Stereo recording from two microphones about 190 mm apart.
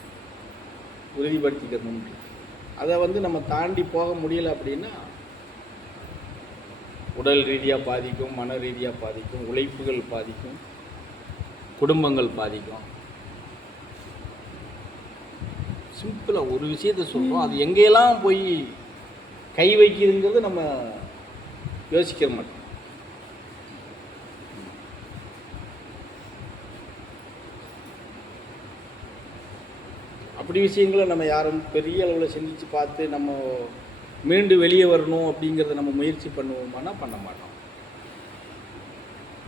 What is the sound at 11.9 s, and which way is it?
A man's voice, 15° left (ahead or behind).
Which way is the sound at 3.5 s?
20° left (ahead or behind).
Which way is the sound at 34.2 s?
20° left (ahead or behind).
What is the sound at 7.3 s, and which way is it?
A man's voice, 15° left (ahead or behind).